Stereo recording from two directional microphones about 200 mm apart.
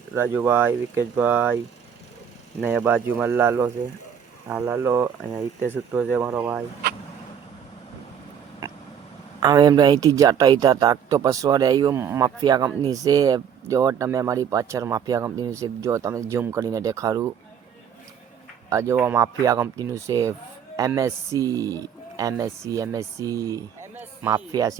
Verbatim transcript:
રાજુભાઈ, વિકેશભાઈ ને બાજુમાં લાલો છે. આ લાલો અહીંયા હિતેશ ઉઠો છે મારો ભાઈ. હવે એમને અહીંથી જતા હતા તાક તો પસવાડે આવ્યો. માફિયા કંપની છે જો તમે મારી પાછળ માફિયા કંપનીનું છે. જો તમે ઝૂમ કરીને દેખાડું. આ જો માફિયા કંપનીનું છે એમએસસી એમએસસી એમએસસી માફિયા છે.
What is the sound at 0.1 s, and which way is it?
Speech, 10° right (ahead or behind).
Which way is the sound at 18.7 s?
15° right (ahead or behind).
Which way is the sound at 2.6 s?
10° right (ahead or behind).